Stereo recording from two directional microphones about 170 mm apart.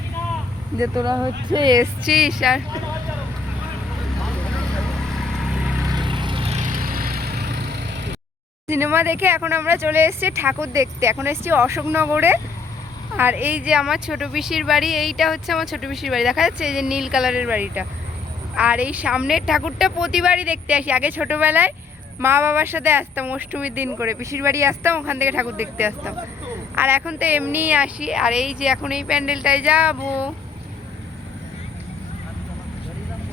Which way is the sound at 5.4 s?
5° right (ahead or behind).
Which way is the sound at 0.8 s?
20° right (ahead or behind).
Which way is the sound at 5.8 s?
25° right (ahead or behind).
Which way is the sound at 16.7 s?
5° right (ahead or behind).